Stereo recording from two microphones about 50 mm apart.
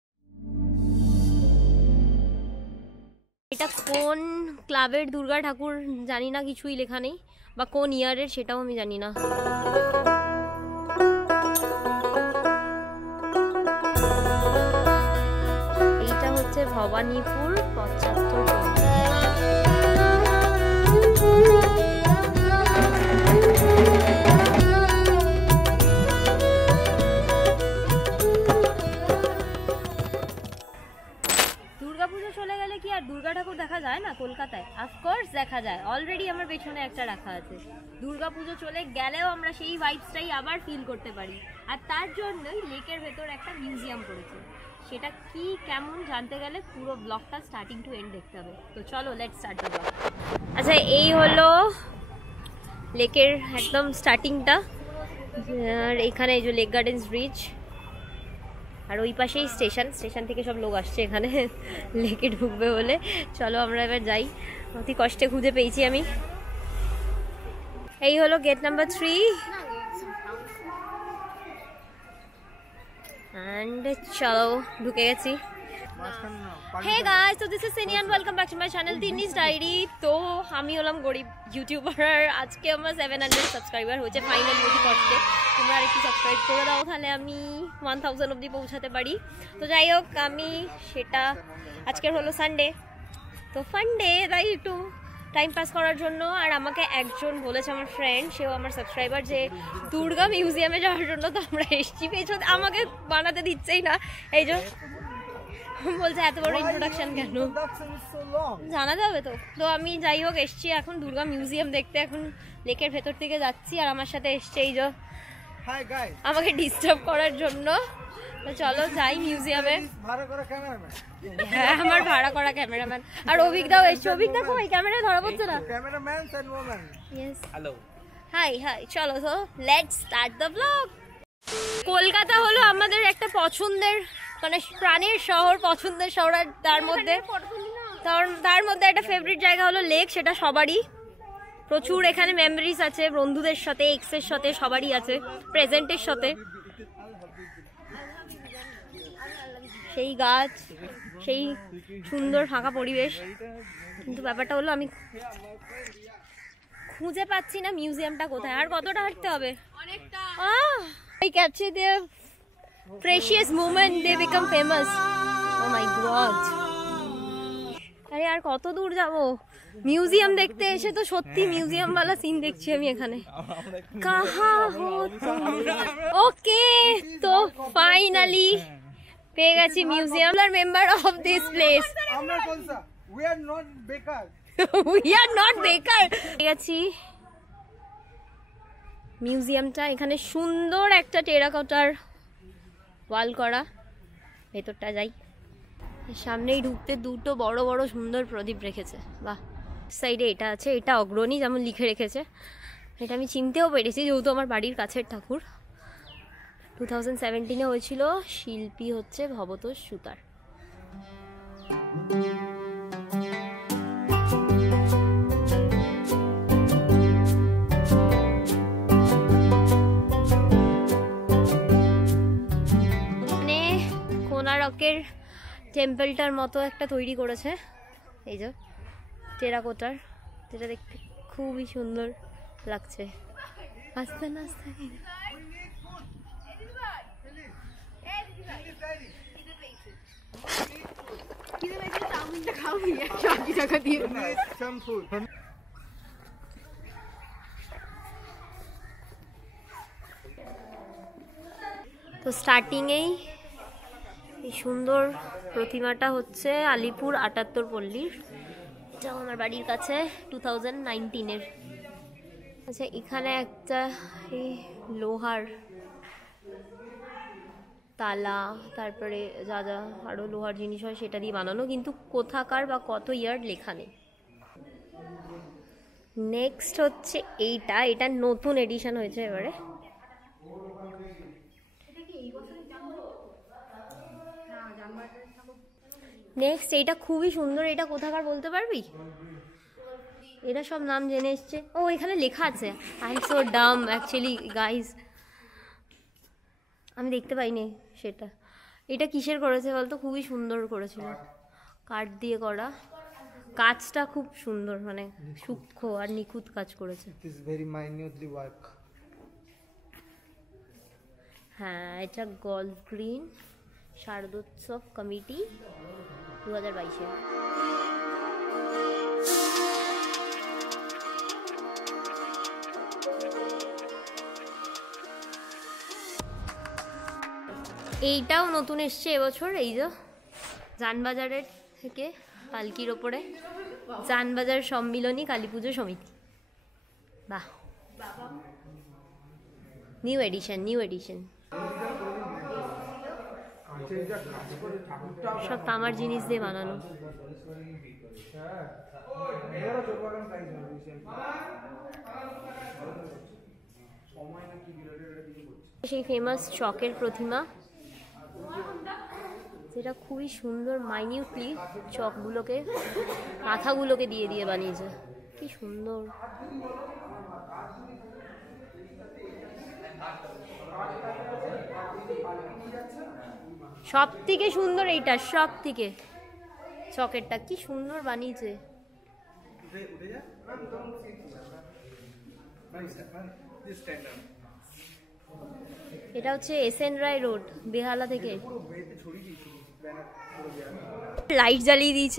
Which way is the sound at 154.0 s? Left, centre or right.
Right.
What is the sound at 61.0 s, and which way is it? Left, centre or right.
Speech, right.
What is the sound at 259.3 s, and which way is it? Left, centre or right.
A woman's voice, centre.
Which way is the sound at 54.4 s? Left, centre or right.
Centre.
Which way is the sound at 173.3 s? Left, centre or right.
Centre.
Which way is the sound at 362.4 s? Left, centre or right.
Right.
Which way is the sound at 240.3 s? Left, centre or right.
Centre.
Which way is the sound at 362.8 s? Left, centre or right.
Centre.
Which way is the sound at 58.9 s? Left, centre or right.
Centre.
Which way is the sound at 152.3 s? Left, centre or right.
Centre.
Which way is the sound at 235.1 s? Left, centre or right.
Left.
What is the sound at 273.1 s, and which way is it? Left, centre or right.
A woman's voice, centre.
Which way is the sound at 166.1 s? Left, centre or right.
Centre.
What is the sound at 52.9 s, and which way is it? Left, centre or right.
Speech, right.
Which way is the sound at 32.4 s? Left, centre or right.
Centre.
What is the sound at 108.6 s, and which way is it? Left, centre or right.
A woman's voice, centre.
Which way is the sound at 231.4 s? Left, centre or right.
Right.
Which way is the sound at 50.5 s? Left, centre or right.
Right.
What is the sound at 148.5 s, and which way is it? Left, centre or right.
Squawk, right.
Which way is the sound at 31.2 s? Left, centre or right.
Centre.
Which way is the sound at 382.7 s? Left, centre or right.
Right.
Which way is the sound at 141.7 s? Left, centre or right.
Right.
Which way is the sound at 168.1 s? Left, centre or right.
Centre.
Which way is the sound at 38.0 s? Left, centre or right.
Centre.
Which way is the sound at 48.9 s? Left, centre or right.
Centre.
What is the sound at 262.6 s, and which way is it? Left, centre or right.
A woman's voice, centre.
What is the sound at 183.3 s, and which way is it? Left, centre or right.
Speech, left.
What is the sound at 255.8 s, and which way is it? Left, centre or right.
A woman's voice, centre.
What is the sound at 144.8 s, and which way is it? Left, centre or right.
Speech, right.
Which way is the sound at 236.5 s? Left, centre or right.
Left.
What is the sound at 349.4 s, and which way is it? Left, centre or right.
A man's voice, centre.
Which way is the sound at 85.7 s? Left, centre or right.
Centre.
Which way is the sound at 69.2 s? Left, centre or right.
Centre.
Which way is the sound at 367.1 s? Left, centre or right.
Centre.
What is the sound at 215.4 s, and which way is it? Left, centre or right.
Music, centre.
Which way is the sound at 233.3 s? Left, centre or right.
Left.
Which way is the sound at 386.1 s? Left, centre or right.
Right.